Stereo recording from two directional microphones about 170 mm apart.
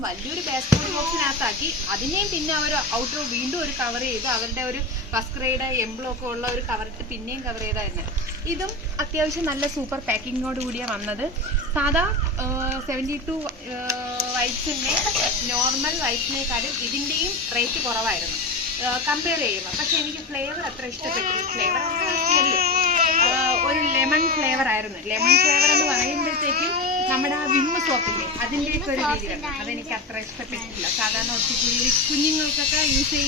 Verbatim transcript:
വലിയൊരു ബാസ്കറ്റ് ബോക്സിനകത്താക്കി അതിനെയും പിന്നെ അവർ ഔട്ട് വീണ്ടും ഒരു കവർ ചെയ്ത് അവരുടെ ഒരു ഫസ്റ്റ് ഗ്രേഡ് എംബ്ലോ ഒക്കെ ഉള്ള ഒരു കവറിട്ട് പിന്നെയും കവർ ചെയ്തായിരുന്നു. ഇതും അത്യാവശ്യം നല്ല സൂപ്പർ പാക്കിങ്ങോട് കൂടിയാണ് വന്നത്. സാധാ സെവൻറ്റി ടു വൈറ്റ്സിൻ്റെ നോർമൽ വൈറ്റ്സിനേക്കാളും ഇതിൻ്റെയും റേറ്റ് കുറവായിരുന്നു കമ്പയർ ചെയ്യുമ്പോൾ. പക്ഷെ എനിക്ക് ഫ്ലേവർ അത്ര ഇഷ്ടപ്പെട്ടു. ഫ്ലേവർ ഒരു ലെമൺ ഫ്ലേവർ ആയിരുന്നു. ലെമൺ ഫ്ലേവർ എന്ന് പറയുമ്പോഴത്തേക്കും നമ്മുടെ ആ വിമ്മ് സോപ്പില്ലേ അതിൻ്റെയൊക്കെ ഒരു രീതിയാണ്. അതെനിക്ക് അത്ര ഇഷ്ടപ്പെട്ടിട്ടില്ല. സാധാരണ ഒത്തിരി കുഞ്ഞുങ്ങൾക്കൊക്കെ യൂസ് ചെയ്യും.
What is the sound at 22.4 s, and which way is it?
Baby cry, 65° right (ahead or behind).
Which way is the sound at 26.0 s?
65° right (ahead or behind).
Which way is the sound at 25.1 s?
70° right (ahead or behind).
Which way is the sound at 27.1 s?
50° right (ahead or behind).